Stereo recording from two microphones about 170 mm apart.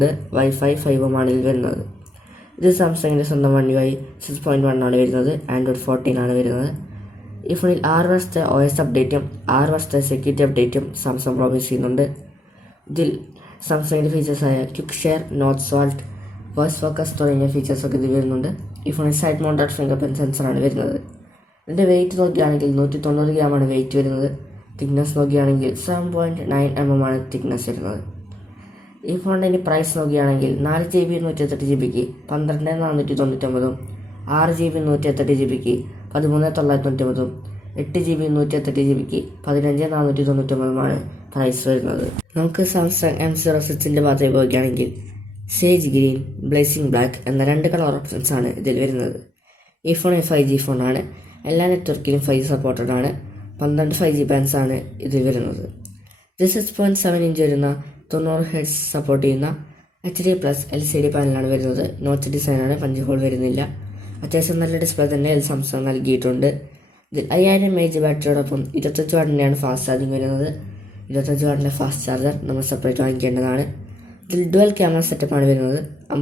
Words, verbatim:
Wifi ഫൈവുമാണ് ഇതിൽ വരുന്നത്. ഇത് സാംസങ്ങിൻ്റെ സ്വന്തം one U I six point one ആണ് വരുന്നത്. ആൻഡ്രോയിഡ് ഫോർട്ടീൻ ആണ് വരുന്നത്. ഈ ഫോണിൽ ആറ് വർഷത്തെ ഒ എസ് അപ്ഡേറ്റും ആറ് വർഷത്തെ സെക്യൂരിറ്റി അപ്ഡേറ്റും സാംസങ് പ്രോമിസ് ചെയ്യുന്നുണ്ട്. ഇതിൽ സാംസങ്ങിൻ്റെ ഫീച്ചേഴ്സായ quick share, not salt, voice focus തുടങ്ങിയ ഫീച്ചേഴ്സൊക്കെ ഇതിൽ വരുന്നുണ്ട്. ഈ ഫോണിൽ സൈഡ് മൗണ്ടഡ് ഫിംഗർ പ്രിൻറ് സെൻസറാണ് വരുന്നത്. ഇതിൻ്റെ വെയിറ്റ് നോക്കുകയാണെങ്കിൽ നൂറ്റി തൊണ്ണൂറ് ഗ്രാമാണ് വെയിറ്റ് വരുന്നത്. തിക്നെസ് നോക്കുകയാണെങ്കിൽ seven point nine M M ആണ് തിക്നെസ് വരുന്നത്. ഈ ഫോണിൻ്റെ പ്രൈസ് നോക്കുകയാണെങ്കിൽ നാല് ജി ബി നൂറ്റി എട്ടെട്ട് ജി ബിക്ക് പന്ത്രണ്ട് നാനൂറ്റി തൊണ്ണൂറ്റൊമ്പതും, ആറ് ജി ബി നൂറ്റി എട്ടെട്ട് ജി ബിക്ക് പതിമൂന്ന് തൊള്ളായിരത്തി തൊണ്ണൂറ്റൊമ്പതും, എട്ട് ജി ബി നൂറ്റി എട്ടെട്ട് ജി ബിക്ക് പതിനഞ്ച് നാനൂറ്റി തൊണ്ണൂറ്റൊമ്പതുമാണ് പ്രൈസ് വരുന്നത്. നമുക്ക് സാംസങ് എം സീറോ സിക്സിൻ്റെ ഭാഗത്തേക്ക് പോവുകയാണെങ്കിൽ സേജ് ഗ്രീൻ, ബ്ലേസിംഗ് ബ്ലാക്ക് എന്ന രണ്ട് കളർ ഓപ്ഷൻസ് ആണ് ഇതിൽ വരുന്നത്. ഈ ഫോൺ ഫൈവ് ജി ഫോണാണ്. എല്ലാ നെറ്റ്വർക്കിലും ഫൈവ് ജി സപ്പോർട്ടഡ് ആണ്. പന്ത്രണ്ട് ഫൈവ് ജി ബാൻഡ്സ് ആണ് ഇതിൽ വരുന്നത്. ഇത് സിക്സ് പോയിൻറ്റ് സെവൻ ഇഞ്ച് വരുന്ന തൊണ്ണൂറ് ഹെർട്സ് സപ്പോർട്ട് ചെയ്യുന്ന H D plus L C D പാനലാണ് വരുന്നത്. നോച്ച് ഡിസൈനാണ്, പഞ്ച് ഹോൾ വരുന്നില്ല. അത്യാവശ്യം നല്ല ഡിസ്പ്ലേ തന്നെ സാംസങ് നൽകിയിട്ടുണ്ട്. ഇതിൽ അയ്യായിരം എം എച്ച് ബാറ്ററിയോടൊപ്പം ഇരുപത്തഞ്ച് വാട്ടിൻ്റെയാണ് ഫാസ്റ്റ് ചാർജിങ് വരുന്നത്. ഇരുപത്തഞ്ച് വാട്ടിൻ്റെ ഫാസ്റ്റ് ചാർജർ നമ്മൾ സെപ്പറേറ്റ് വാങ്ങിക്കേണ്ടതാണ്. ഇതിൽ ഡുവൽ ക്യാമറ സെറ്റപ്പാണ് വരുന്നത്.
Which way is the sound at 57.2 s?
10° right (ahead or behind).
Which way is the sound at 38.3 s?
20° right (ahead or behind).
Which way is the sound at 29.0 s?
20° right (ahead or behind).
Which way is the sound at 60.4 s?
10° right (ahead or behind).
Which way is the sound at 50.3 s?
10° right (ahead or behind).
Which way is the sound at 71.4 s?
55° right (ahead or behind).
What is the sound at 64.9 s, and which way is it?
Speech, 15° right (ahead or behind).